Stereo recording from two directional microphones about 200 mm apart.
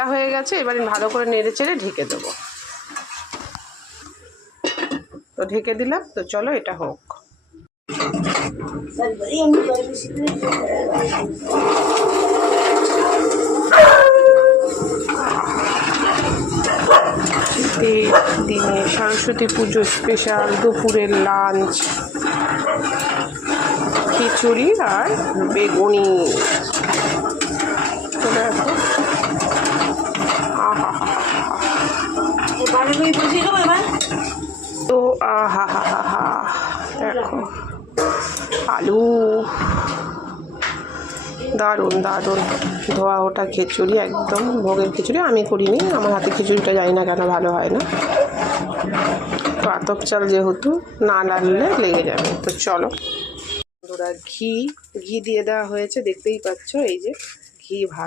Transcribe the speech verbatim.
হয়ে গেছে, এবার ভালো করে নেড়ে চেড়ে ঢেকে দেবো। তো ঢেকে দিলাম, তো চলো এটা হোক। দিনে সরস্বতী পুজো স্পেশাল দুপুরের লাঞ্চ, খিচুড়ি আর বেগুনি। চলে আসো। তো আহা হা হা হা দেখো আলু, দারুণ দারুণ ধোয়া ওটা খিচুড়ি, একদম ভোগের খিচুড়ি। আমি করিনি, আমার হাতে খিচুড়িটা জানি না কেন ভালো হয় না। তো আতপ চাল যেহেতু না নাড়লে লেগে যাবে। তো চলো বন্ধুরা, ঘি ঘি দিয়ে দেওয়া হয়েছে, দেখতেই পাচ্ছ এই যে ঘি ভাত।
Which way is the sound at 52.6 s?
10° right (ahead or behind).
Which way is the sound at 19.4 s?
15° right (ahead or behind).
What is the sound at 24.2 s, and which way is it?
Speech, 10° right (ahead or behind).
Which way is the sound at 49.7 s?
20° right (ahead or behind).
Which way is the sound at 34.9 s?
10° right (ahead or behind).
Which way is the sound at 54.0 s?
15° left (ahead or behind).